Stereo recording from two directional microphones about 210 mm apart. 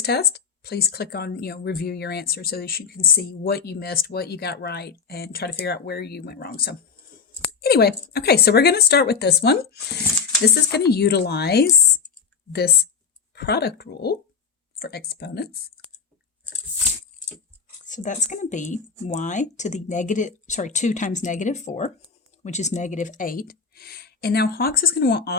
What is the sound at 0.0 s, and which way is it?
Speech, 50° left (ahead or behind).